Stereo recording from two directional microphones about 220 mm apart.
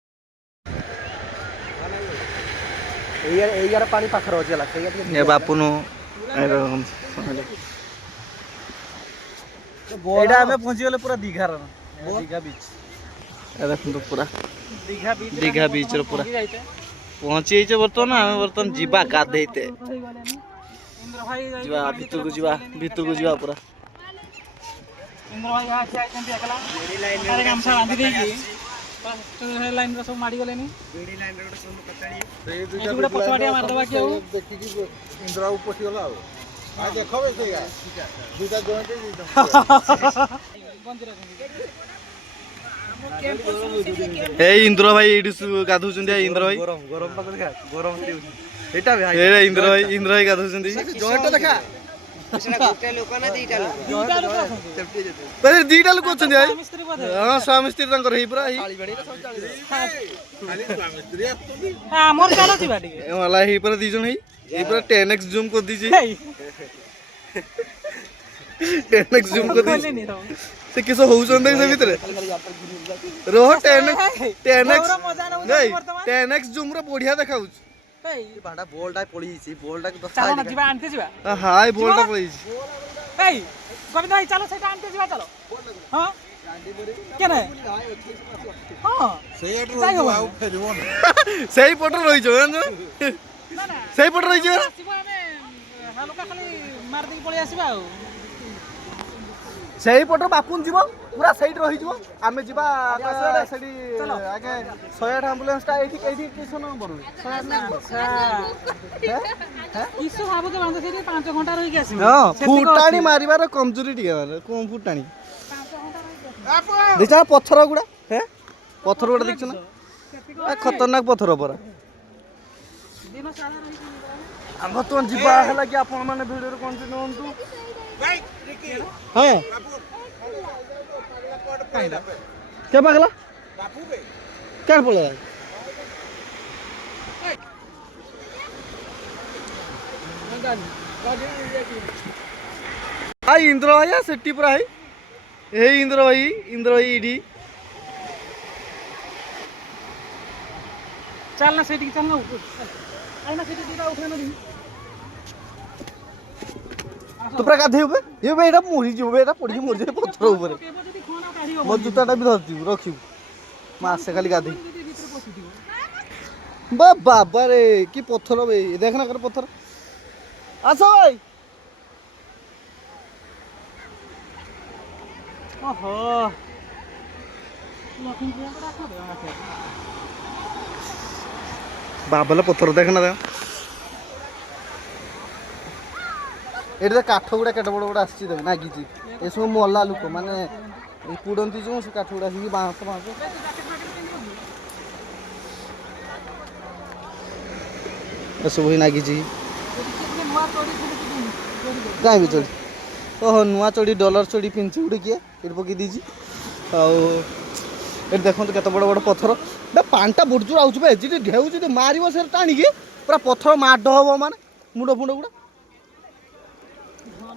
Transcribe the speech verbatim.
ଏଇଗାର ପାଣି ପାଖରେ ଅଛି ହେଲା ସେଇଆ ବାପୁନୁ ଏଇଟା ଆମେ ପହଞ୍ଚିଗଲେ ପୁରା ଦୀଘାର ଦୀଘା ବିଚ୍ ଦେଖନ୍ତୁ ପୁରା ଦୀଘା ବିଚ୍ ର ପୁରା ପହଞ୍ଚି ଯାଇଛେ ବର୍ତ୍ତମାନ ଆମେ ବର୍ତ୍ତମାନ ଯିବା ଗାଧେଇତେ ଯିବା ଭିତରକୁ ଯିବା ଭିତରକୁ ଯିବା ପୁରା लाइन सब माड़ी गले बीडी लाइन रे सब कटाड़ी ए दुटा पछवाटिया मार दबा के देखि कि इंद्रा उपटी गला आ देखबे सेया दुटा जोंटे ए इंद्र भाई एडी गाधु चंदी इंद्र भाई गरम गरम पकड़ खा गरम एटा भाई ए इंद्र भाई इंद्र भाई गाधु चंदी जोंटे देखा दीटा लोक ना दीटा लोक दीटा लोक सेफ्टी जते पर दीटा लोक छन भाई हां स्वामी स्त्री तंकर हे पूरा थाली बडी सब चाली खाली स्वामी स्त्री आछन हां मोर चलो छी बाटी वाला हे पूरा दी जण हे हे पूरा टेन एक्स जूम कर दी छी टेन एक्स जूम कर दी से किसो होउ छन से भीतर रो टेन टेन एक्स नहीं टेन एक्स जूम रो बढ़िया देखाउ ए भाडा बॉलटा पड़ी छी बॉलटा के दस चलो ना जीवा आनते जीवा हाय बॉलटा पड़ी छी ए गोविंद भाई चलो सेटा आनते जीवा चलो हां गांडी बोरी केने हां सेट रो आउ फेरबो ना सेही पट रही जो ना ना सेही पट रही जो आसीबो हमें हलका खाली मार दे पळी आसीबा आ सेही पट बापुन जीवो पूरा साइड रही जीवो आमे जीवा आकाश सेडी आगे सौ आठ एम्बुलेंस ता एठी एठी किसो न बरु सौ आठ ना अच्छा हैं किसो भाबो के बांध से पाँच घंटा रही के आसी हां फुटाणी मारिबार कमजोरी टिके मारे कोन फुटाणी पाँच घंटा रही देखा पत्थर गुडा हैं पत्थर गुडा देखछ ना आ खतरनाक पत्थर परा दिन सारा रही हम तो जीवा हला कि आपन माने वीडियो रे कंटिन्यू होंतु भाई हां काइला क्या पागला बापू बे क्या बोला आई इंद्र भाई सेट्टी पूरा है हे इंद्र भाई इंद्र भाई इडी चल ना सेटी चल ना ऊपर आई ना सेटी दीदा उठा ना दी तो पूरा गाधे ऊपर ये बे एटा मोरी जो बे एटा पड़ी मोर जे पत्थर ऊपर मो जूताटा भी धरती रखी मासे खाली गाधे बा बाबा रे की पत्थर बे देखना कर पत्थर आसो भाई ओहो बाबला पत्थर देखना दे एटा काठ गुडा केटे बड़ बड़ आसी देख नागी ए सब मल्ला लोक माने पुडंती जो से काठ गुडा आसी बांस बांस ए सब ही नागी जी काई भी चोरी ओहो नुआ चोरी डॉलर चोरी पिंची उड़ी किए एट पकी दीजी आउ एट देखो तो केते बड़ बड़ पत्थर बे पांटा बुडजुर आउछ बे जी ढेउ जी मारिबो से टाणी के पूरा पत्थर माड हबो माने मुंडो फुंडो गुडा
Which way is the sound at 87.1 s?
20° right (ahead or behind).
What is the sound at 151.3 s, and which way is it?
Speech, 25° right (ahead or behind).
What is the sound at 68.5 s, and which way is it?
Speech, 5° right (ahead or behind).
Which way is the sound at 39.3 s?
25° left (ahead or behind).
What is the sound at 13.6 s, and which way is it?
Speech, 5° right (ahead or behind).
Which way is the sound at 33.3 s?
30° left (ahead or behind).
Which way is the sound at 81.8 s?
15° right (ahead or behind).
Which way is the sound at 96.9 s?
15° right (ahead or behind).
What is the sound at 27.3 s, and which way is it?
Speech, 35° left (ahead or behind).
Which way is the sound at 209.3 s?
30° right (ahead or behind).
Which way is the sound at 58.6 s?
15° left (ahead or behind).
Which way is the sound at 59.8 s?
40° right (ahead or behind).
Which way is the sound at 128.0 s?
50° right (ahead or behind).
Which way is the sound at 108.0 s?
20° left (ahead or behind).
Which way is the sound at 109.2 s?
45° left (ahead or behind).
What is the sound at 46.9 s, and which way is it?
Speech, 20° right (ahead or behind).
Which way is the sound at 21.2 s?
10° right (ahead or behind).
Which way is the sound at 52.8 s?
35° left (ahead or behind).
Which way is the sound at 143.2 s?
10° right (ahead or behind).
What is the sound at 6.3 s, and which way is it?
Speech, 15° right (ahead or behind).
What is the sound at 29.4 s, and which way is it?
Speech, 25° left (ahead or behind).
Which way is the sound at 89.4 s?
30° right (ahead or behind).